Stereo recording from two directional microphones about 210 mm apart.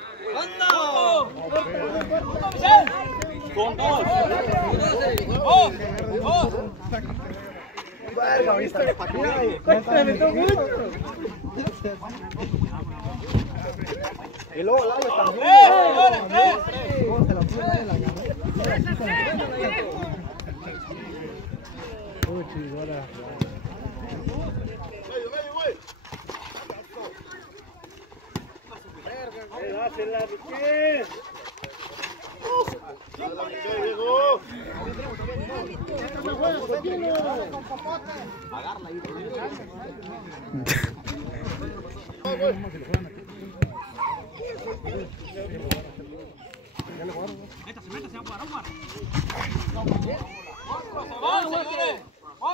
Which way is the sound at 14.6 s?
40° left (ahead or behind).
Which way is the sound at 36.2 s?
50° left (ahead or behind).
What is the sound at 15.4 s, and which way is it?
Speech, 20° left (ahead or behind).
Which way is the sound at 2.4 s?
25° left (ahead or behind).